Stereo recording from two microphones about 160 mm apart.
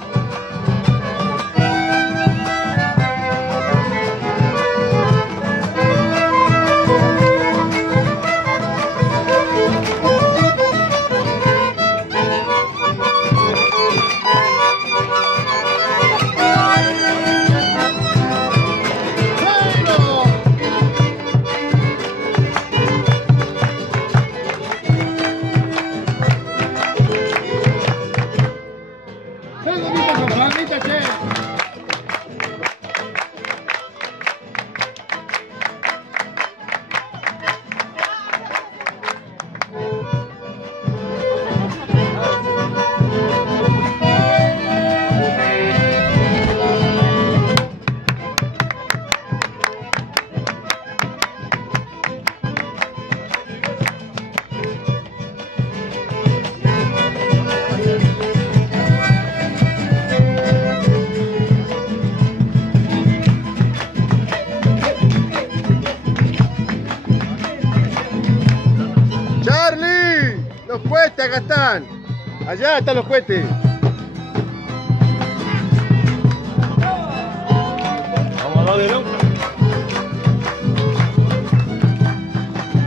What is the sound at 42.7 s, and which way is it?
Music, 40° left (ahead or behind).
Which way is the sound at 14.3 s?
25° left (ahead or behind).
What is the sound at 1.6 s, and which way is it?
Music, 10° left (ahead or behind).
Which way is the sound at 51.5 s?
45° left (ahead or behind).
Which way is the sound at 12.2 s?
30° left (ahead or behind).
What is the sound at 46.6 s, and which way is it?
Music, 35° left (ahead or behind).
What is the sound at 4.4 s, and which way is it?
Music, 5° left (ahead or behind).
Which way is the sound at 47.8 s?
25° right (ahead or behind).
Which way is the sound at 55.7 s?
50° right (ahead or behind).